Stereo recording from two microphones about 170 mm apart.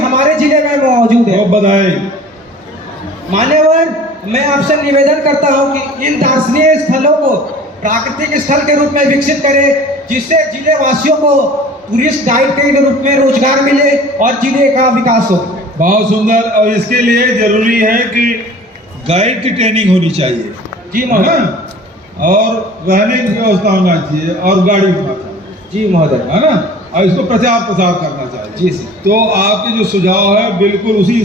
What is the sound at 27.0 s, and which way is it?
A man's voice, 45° right (ahead or behind).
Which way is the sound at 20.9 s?
55° right (ahead or behind).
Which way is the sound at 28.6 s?
65° right (ahead or behind).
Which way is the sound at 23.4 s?
70° right (ahead or behind).